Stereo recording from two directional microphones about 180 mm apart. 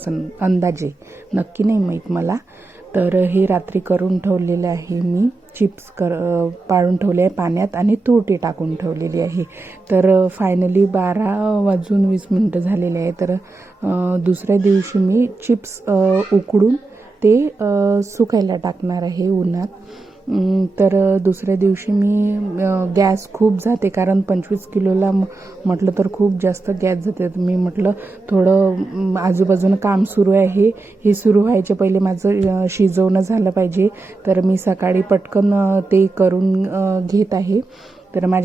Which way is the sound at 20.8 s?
15° right (ahead or behind).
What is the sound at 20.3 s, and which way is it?
Speech, centre (ahead or behind).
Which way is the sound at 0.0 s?
10° right (ahead or behind).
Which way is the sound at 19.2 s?
20° right (ahead or behind).